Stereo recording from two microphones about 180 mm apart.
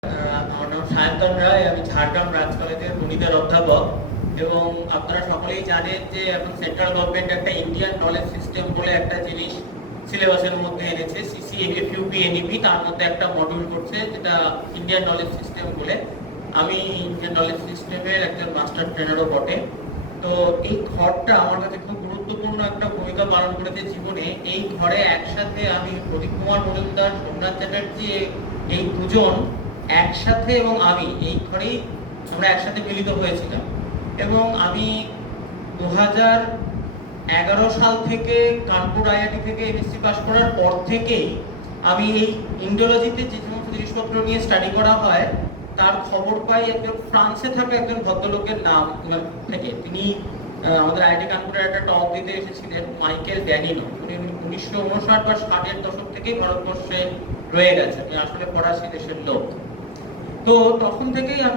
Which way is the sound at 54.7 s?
70° left (ahead or behind).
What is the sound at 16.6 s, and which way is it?
A woman's voice, 80° left.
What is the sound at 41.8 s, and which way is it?
A woman's voice, 70° left (ahead or behind).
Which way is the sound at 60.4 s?
75° left (ahead or behind).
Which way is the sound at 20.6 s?
75° left (ahead or behind).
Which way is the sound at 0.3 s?
75° left (ahead or behind).